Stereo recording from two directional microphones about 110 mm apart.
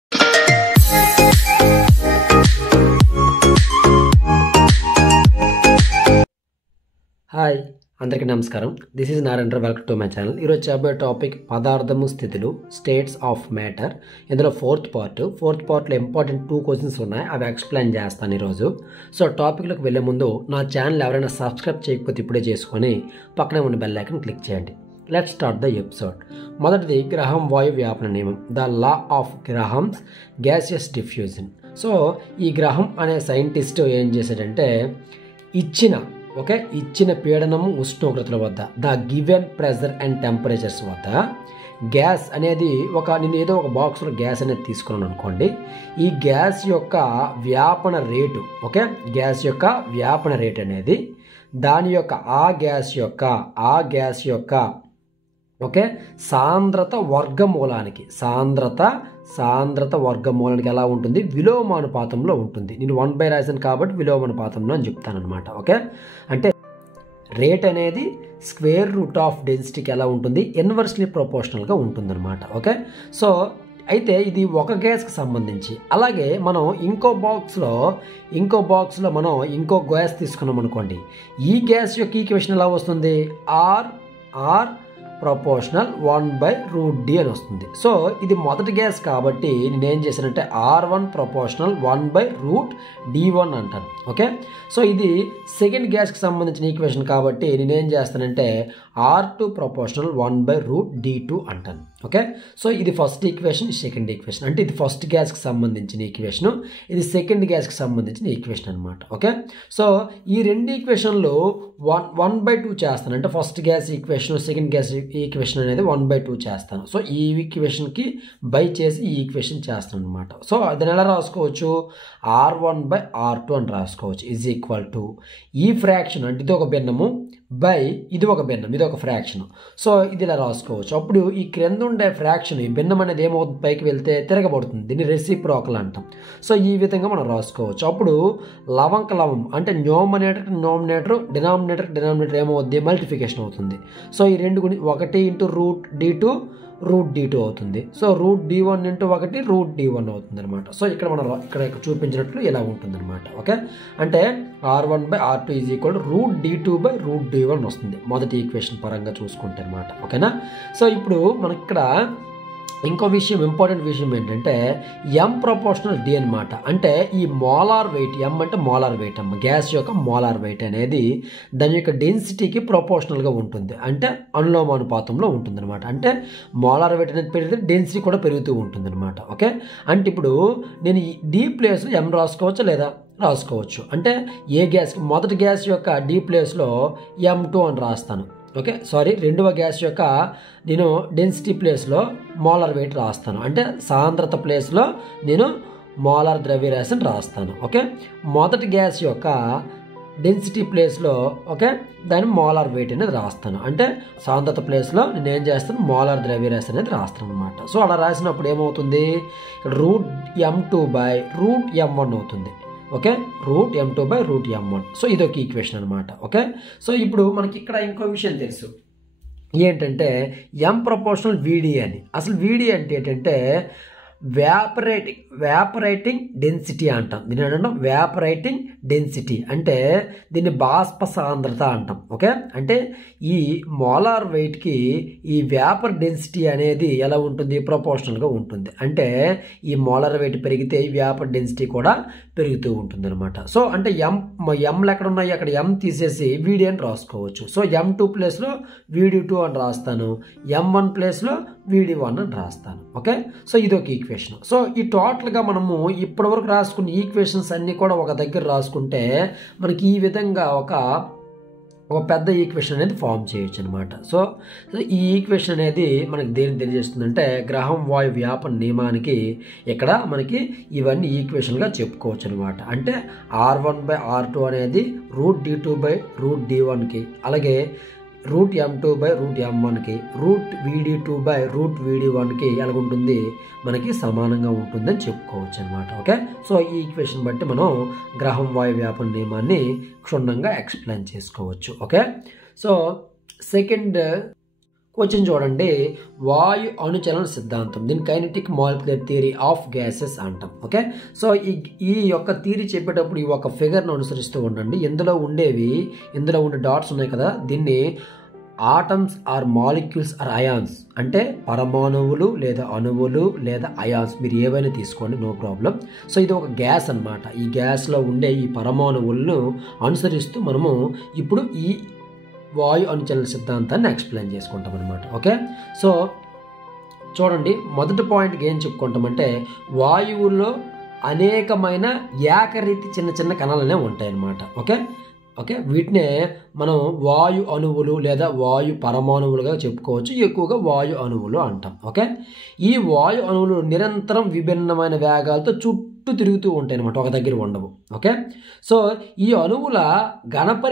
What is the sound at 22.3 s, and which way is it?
Speech, 40° right (ahead or behind).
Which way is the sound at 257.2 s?
30° right (ahead or behind).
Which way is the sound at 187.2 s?
45° right (ahead or behind).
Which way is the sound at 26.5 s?
45° right (ahead or behind).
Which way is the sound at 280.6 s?
25° right (ahead or behind).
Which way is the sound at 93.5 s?
40° right (ahead or behind).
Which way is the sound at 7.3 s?
30° right (ahead or behind).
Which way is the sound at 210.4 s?
40° right (ahead or behind).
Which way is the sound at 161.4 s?
30° right (ahead or behind).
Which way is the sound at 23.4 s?
15° right (ahead or behind).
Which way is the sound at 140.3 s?
40° right (ahead or behind).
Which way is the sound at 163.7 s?
40° right (ahead or behind).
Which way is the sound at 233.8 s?
20° right (ahead or behind).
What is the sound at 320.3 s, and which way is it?
Speech, 55° right (ahead or behind).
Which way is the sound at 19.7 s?
25° right (ahead or behind).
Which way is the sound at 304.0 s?
40° right (ahead or behind).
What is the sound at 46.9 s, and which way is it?
Speech, 35° right (ahead or behind).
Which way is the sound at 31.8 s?
45° right (ahead or behind).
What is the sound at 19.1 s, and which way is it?
Speech, 10° right (ahead or behind).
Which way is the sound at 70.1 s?
25° right (ahead or behind).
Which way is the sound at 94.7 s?
40° right (ahead or behind).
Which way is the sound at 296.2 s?
40° right (ahead or behind).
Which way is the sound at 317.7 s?
55° right (ahead or behind).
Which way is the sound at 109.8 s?
35° right (ahead or behind).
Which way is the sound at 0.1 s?
Centre (ahead or behind).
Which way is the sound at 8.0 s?
10° right (ahead or behind).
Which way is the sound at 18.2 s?
40° right (ahead or behind).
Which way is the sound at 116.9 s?
45° right (ahead or behind).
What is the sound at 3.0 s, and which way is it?
Music, centre (ahead or behind).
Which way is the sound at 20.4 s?
Centre (ahead or behind).